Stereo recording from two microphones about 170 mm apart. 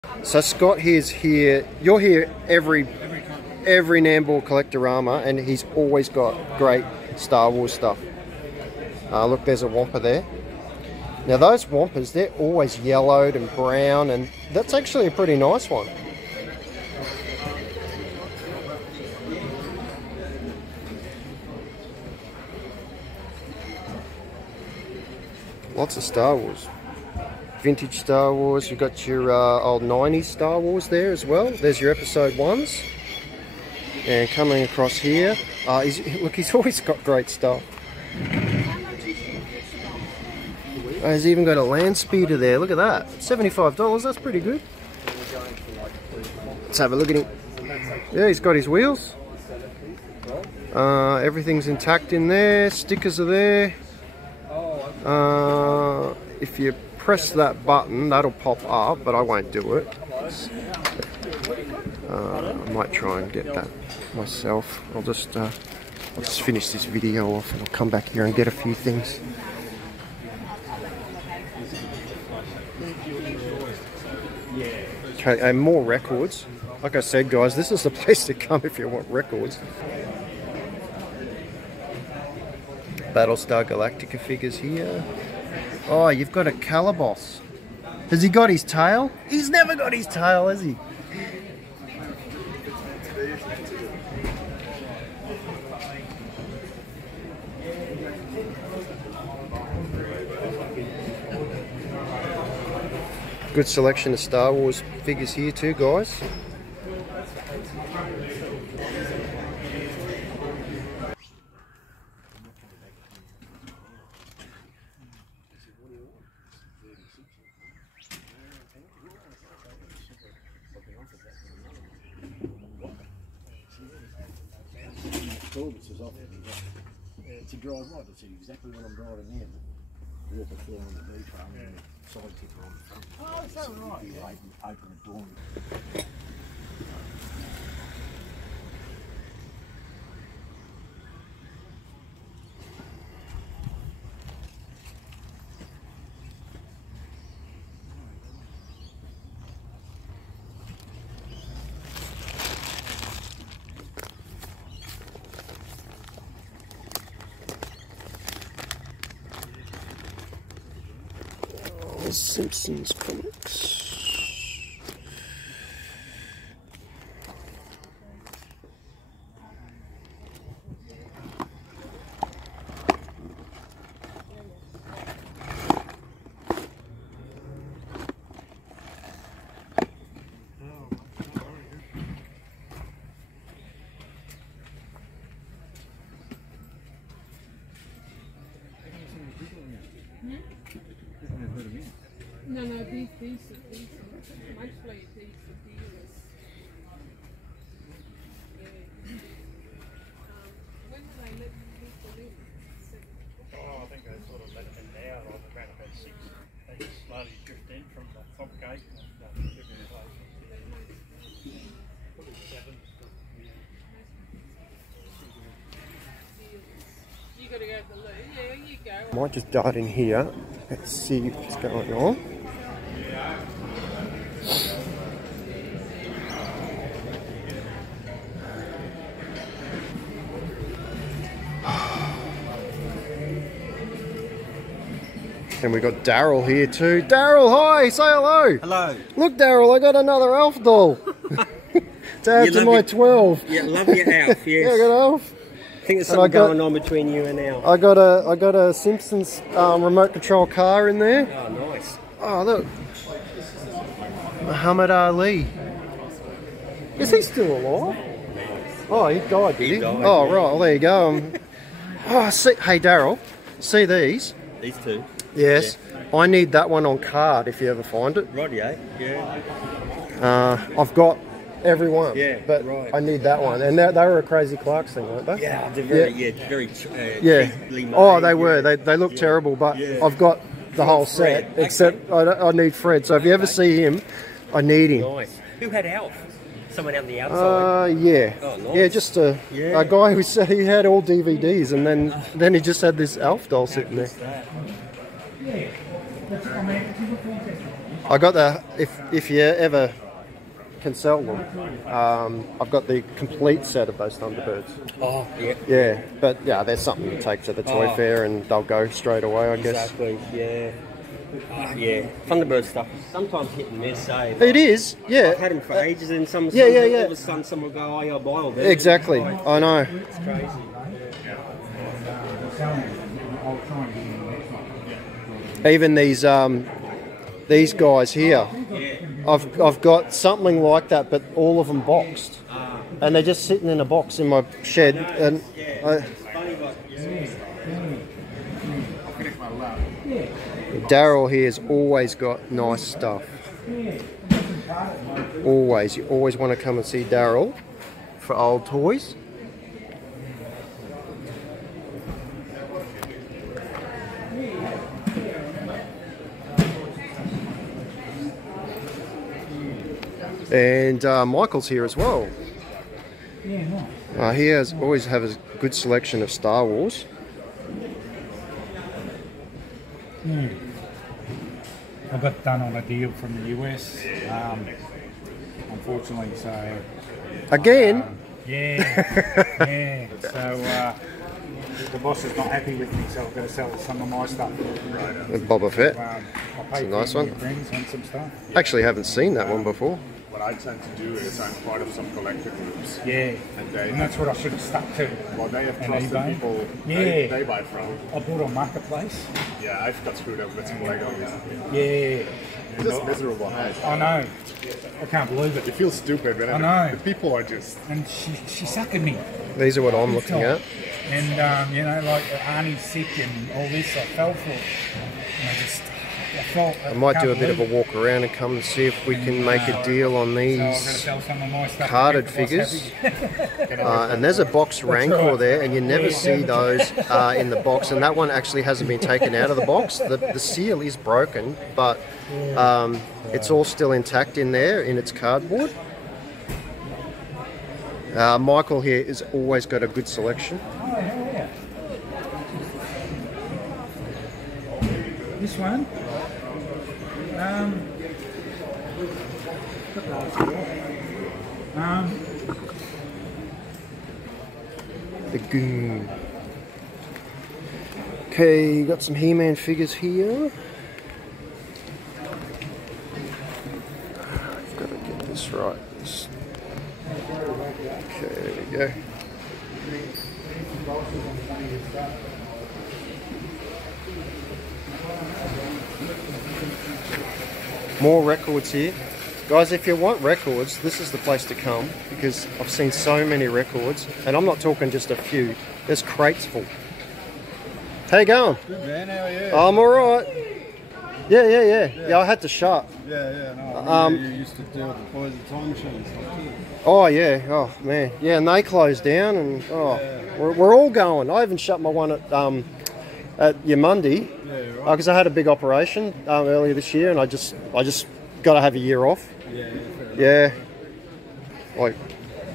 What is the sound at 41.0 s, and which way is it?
Speech, 10° right (ahead or behind).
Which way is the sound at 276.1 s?
65° right (ahead or behind).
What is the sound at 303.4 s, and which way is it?
Speech, 10° right (ahead or behind).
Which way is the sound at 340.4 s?
Centre (ahead or behind).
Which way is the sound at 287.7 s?
20° right (ahead or behind).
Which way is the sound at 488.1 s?
5° right (ahead or behind).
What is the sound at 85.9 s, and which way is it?
Speech, centre (ahead or behind).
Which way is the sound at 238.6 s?
15° right (ahead or behind).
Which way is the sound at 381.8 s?
20° right (ahead or behind).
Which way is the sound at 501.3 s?
Centre (ahead or behind).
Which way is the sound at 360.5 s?
Centre (ahead or behind).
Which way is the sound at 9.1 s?
Centre (ahead or behind).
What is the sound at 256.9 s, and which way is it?
Speech, 15° right (ahead or behind).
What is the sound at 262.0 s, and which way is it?
A man's voice, 15° right (ahead or behind).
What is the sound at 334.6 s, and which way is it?
A man's voice, 15° right (ahead or behind).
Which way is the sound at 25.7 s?
Centre (ahead or behind).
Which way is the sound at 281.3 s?
20° right (ahead or behind).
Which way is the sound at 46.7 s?
20° right (ahead or behind).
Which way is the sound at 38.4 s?
Centre (ahead or behind).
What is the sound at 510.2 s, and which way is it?
A man's voice, 20° right (ahead or behind).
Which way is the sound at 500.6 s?
15° right (ahead or behind).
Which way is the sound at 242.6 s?
30° right (ahead or behind).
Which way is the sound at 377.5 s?
10° right (ahead or behind).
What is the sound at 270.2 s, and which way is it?
A man's voice, 10° right (ahead or behind).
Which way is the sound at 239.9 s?
10° right (ahead or behind).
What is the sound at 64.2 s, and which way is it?
Speech, 25° right (ahead or behind).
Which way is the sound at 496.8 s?
5° right (ahead or behind).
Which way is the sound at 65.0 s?
10° right (ahead or behind).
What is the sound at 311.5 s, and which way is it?
A man's voice, 50° right (ahead or behind).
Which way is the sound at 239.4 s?
35° right (ahead or behind).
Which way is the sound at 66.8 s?
20° right (ahead or behind).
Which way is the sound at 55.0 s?
10° right (ahead or behind).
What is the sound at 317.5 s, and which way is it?
Speech, 45° left (ahead or behind).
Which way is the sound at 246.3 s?
15° left (ahead or behind).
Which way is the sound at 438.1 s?
Centre (ahead or behind).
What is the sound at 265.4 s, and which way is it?
A man's voice, centre (ahead or behind).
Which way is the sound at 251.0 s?
15° right (ahead or behind).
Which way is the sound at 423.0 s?
60° right (ahead or behind).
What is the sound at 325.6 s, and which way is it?
Speech, 10° right (ahead or behind).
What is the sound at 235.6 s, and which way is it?
Speech, centre (ahead or behind).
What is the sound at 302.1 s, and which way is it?
A man's voice, 5° left (ahead or behind).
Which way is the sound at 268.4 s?
40° right (ahead or behind).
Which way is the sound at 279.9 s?
20° right (ahead or behind).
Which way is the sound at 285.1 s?
40° right (ahead or behind).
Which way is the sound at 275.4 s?
55° right (ahead or behind).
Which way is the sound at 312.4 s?
35° right (ahead or behind).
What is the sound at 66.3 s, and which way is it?
Speech, centre (ahead or behind).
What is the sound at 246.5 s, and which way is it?
Speech, centre (ahead or behind).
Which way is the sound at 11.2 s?
Centre (ahead or behind).